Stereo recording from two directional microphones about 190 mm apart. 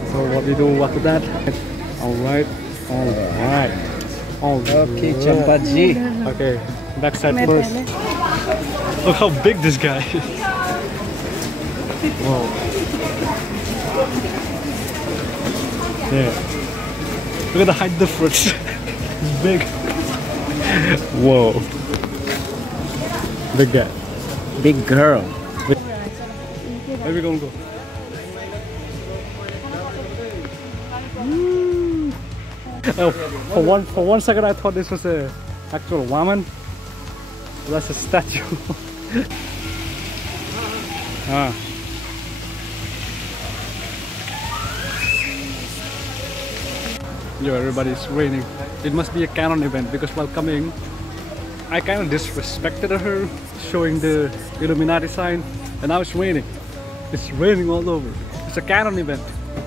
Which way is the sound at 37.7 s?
5° right (ahead or behind).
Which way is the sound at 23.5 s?
25° right (ahead or behind).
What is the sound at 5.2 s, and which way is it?
Speech, 50° left (ahead or behind).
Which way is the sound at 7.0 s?
30° left (ahead or behind).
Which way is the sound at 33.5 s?
20° right (ahead or behind).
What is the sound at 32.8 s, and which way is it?
Speech, 5° right (ahead or behind).